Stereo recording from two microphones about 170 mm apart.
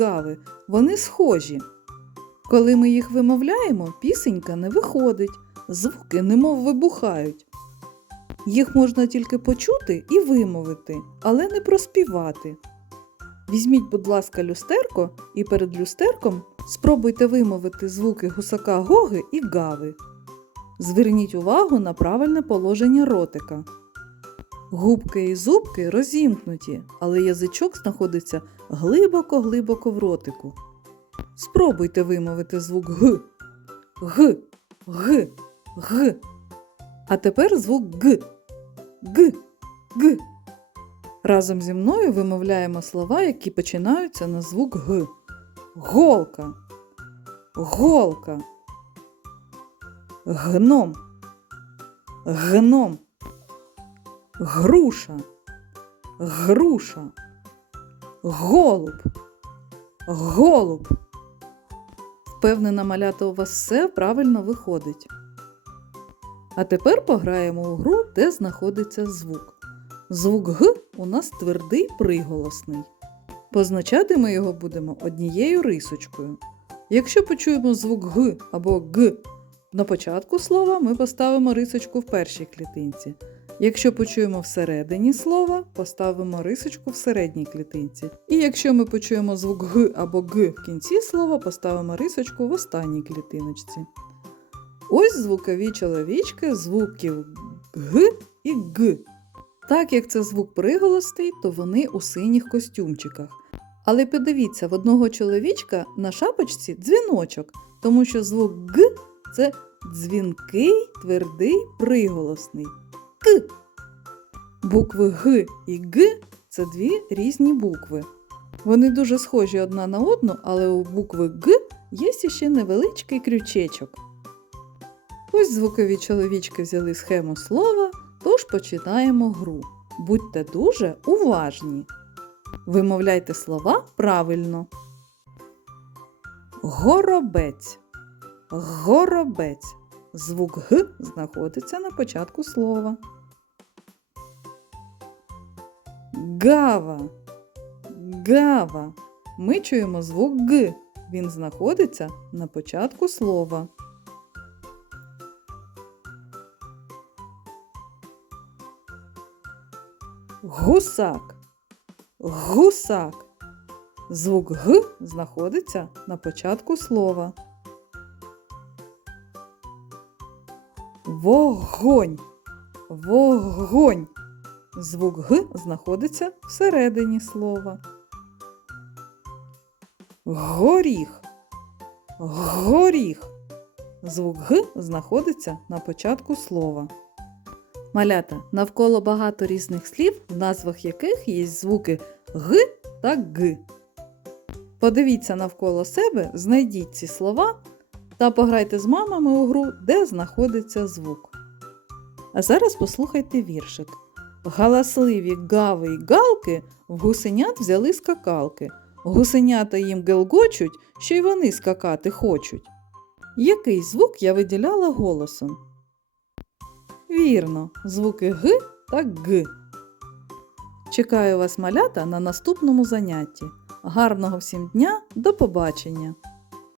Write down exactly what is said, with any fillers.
Вони схожі. Коли ми їх вимовляємо, пісенька не виходить, звуки немов вибухають. Їх можна тільки почути і вимовити, але не проспівати. Візьміть, будь ласка, люстерко і перед люстерком спробуйте вимовити звуки гусака Гоги і Гави. Зверніть увагу на правильне положення ротика. Губки і зубки розімкнуті, але язичок знаходиться глибоко-глибоко в ротику. Спробуйте вимовити звук Г. Г, Г, Г. А тепер звук Г. Г, Г. Разом зі мною вимовляємо слова, які починаються на звук Г. Голка, голка. Гном, гном. Груша, груша. Голуб, голуб. Впевнена, малята, у вас все правильно виходить. А тепер пограємо у гру, де знаходиться звук. Звук Г у нас твердий приголосний. Позначати ми його будемо однією рисочкою. Якщо почуємо звук Г або Г на початку слова, ми поставимо рисочку в першій клітинці. Якщо почуємо всередині слова, поставимо рисочку в середній клітинці. І якщо ми почуємо звук Г або Г в кінці слова, поставимо рисочку в останній клітиночці. Ось звукові чоловічки звуків Г і Г. Так як це звук приголосний, то вони у синіх костюмчиках. Але подивіться, в одного чоловічка на шапочці дзвіночок, тому що звук Г – це дзвінкий, твердий, приголосний. К. Букви Г і Г – це дві різні букви. Вони дуже схожі одна на одну, але у букви Г є ще невеличкий крючечок. Ось звукові чоловічки взяли схему слова, тож починаємо гру. Будьте дуже уважні. Вимовляйте слова правильно. Горобець. Горобець. Звук Г знаходиться на початку слова. Гава. Гава. Ми чуємо звук Г. Він знаходиться на початку слова. Гусак. Гусак. Звук Г знаходиться на початку слова. Вогонь. Вогонь. Звук Г знаходиться всередині слова. Горіх. Горіх. Звук Г знаходиться на початку слова. Малята, навколо багато різних слів, в назвах яких є звуки Г та Г. Подивіться навколо себе, знайдіть ці слова та пограйте з мамами у гру, де знаходиться звук. А зараз послухайте віршик. Галасливі гави й галки в гусенят взяли скакалки. Гусенята їм гелгочуть, що й вони скакати хочуть. Який звук я виділяла голосом? Вірно, звуки Г та Г. Чекаю вас, малята, на наступному занятті. Гарного всім дня, до побачення!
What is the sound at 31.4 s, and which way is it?
Speech, 55° right (ahead or behind).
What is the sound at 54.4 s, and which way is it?
Speech, 55° right (ahead or behind).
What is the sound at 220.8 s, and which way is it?
A woman's voice, 60° right (ahead or behind).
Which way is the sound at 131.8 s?
Centre (ahead or behind).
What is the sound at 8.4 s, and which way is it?
Speech, 55° right (ahead or behind).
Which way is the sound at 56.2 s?
55° right (ahead or behind).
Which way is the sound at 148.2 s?
55° right (ahead or behind).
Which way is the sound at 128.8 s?
55° right (ahead or behind).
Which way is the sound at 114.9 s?
55° right (ahead or behind).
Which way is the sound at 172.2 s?
Centre (ahead or behind).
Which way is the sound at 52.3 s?
55° right (ahead or behind).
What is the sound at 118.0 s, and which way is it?
Music, centre (ahead or behind).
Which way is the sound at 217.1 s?
55° right (ahead or behind).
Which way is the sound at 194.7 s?
50° right (ahead or behind).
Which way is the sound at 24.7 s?
55° right (ahead or behind).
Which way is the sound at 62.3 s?
55° right (ahead or behind).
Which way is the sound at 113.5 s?
Centre (ahead or behind).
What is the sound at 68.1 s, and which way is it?
A woman's voice, 60° right (ahead or behind).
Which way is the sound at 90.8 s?
55° right (ahead or behind).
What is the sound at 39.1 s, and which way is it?
Speech, 55° right (ahead or behind).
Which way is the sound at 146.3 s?
55° right (ahead or behind).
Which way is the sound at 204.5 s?
55° right (ahead or behind).